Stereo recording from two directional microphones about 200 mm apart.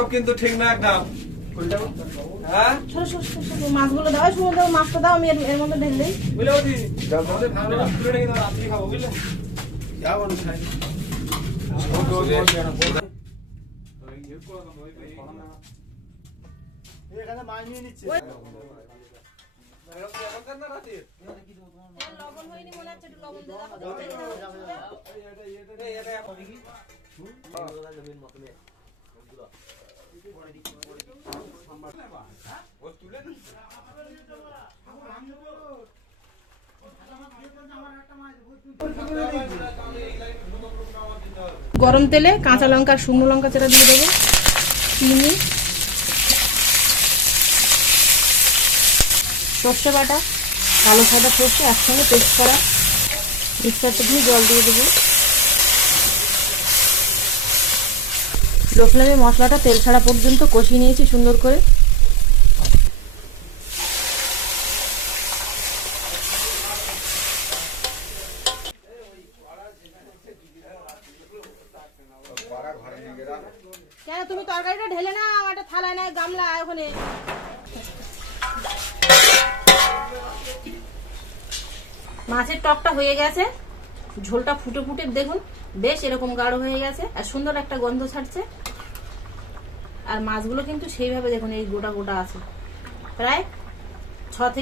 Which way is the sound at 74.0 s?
20° left (ahead or behind).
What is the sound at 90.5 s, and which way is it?
A woman's voice, 10° left (ahead or behind).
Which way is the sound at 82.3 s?
10° left (ahead or behind).